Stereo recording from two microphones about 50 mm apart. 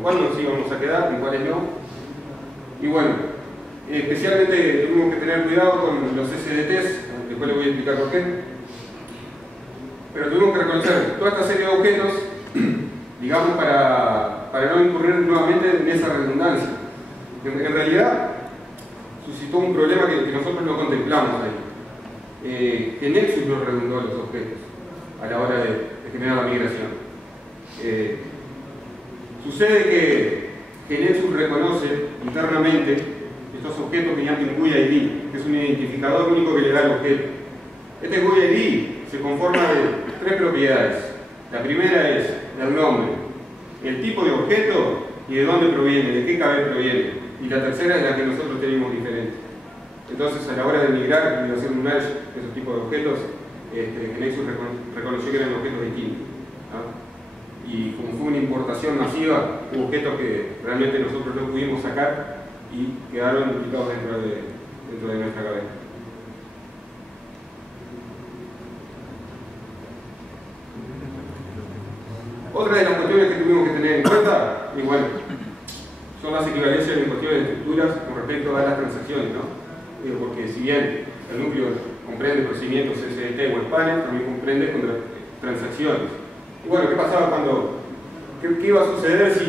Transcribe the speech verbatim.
cuáles nos íbamos a quedar, en cuáles no. Y bueno, especialmente tuvimos que tener cuidado con los S D Ts, después les voy a explicar por qué. Pero tuvimos que reconocer toda esta serie de objetos, digamos, para, para no incurrir nuevamente en esa redundancia. En, en realidad, suscitó un problema que, que nosotros no contemplamos ahí. Eh, que Nexus no redundó los objetos a la hora de, de generar la migración. Eh, sucede que, que Nexus reconoce internamente estos objetos mediante un G U I I D, que es un identificador único que le da al objeto. Este G U I I D se conforma de tres propiedades. La primera es el nombre, el tipo de objeto y de dónde proviene, de qué K B proviene. Y la tercera es la que nosotros tenemos diferente. Entonces, a la hora de migrar y de hacer un merge de esos tipos de objetos, este, Nexus reconoció que eran objetos distintos, ¿no? Y como fue una importación masiva, hubo objetos que realmente nosotros no pudimos sacar y quedaron duplicados dentro de, dentro de nuestra cadena. Otra de las cuestiones que tuvimos que tener en cuenta, y bueno, son las equivalencias en cuestiones de estructuras con respecto a las transacciones, ¿no? Porque si bien el núcleo comprende procedimientos S D T o SPANET, también comprende transacciones. Y bueno, ¿qué pasaba cuando, qué, qué iba a suceder si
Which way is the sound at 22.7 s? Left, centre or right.
Right.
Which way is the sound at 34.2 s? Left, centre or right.
Right.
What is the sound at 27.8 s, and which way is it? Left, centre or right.
A man's voice, right.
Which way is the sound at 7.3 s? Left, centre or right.
Right.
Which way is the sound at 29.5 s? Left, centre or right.
Right.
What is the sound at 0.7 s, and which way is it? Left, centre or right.
A man's voice, right.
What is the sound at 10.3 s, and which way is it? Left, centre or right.
A man's voice, right.